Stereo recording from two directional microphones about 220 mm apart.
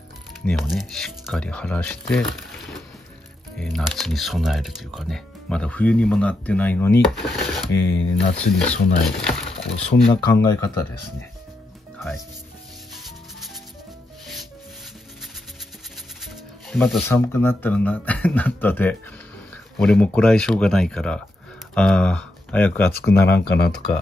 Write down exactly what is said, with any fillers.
根をねしっかり張らして、えー、夏に備えるというかね、まだ冬にもなってないのに、えー、夏に備える、こうそんな考え方ですね。はい。また寒くなったらな、なったで、俺もこらえ性がないから、ああ、早く暑くならんかなとか、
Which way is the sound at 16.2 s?
Centre (ahead or behind).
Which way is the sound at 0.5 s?
Centre (ahead or behind).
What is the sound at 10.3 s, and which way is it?
Speech, 10° left (ahead or behind).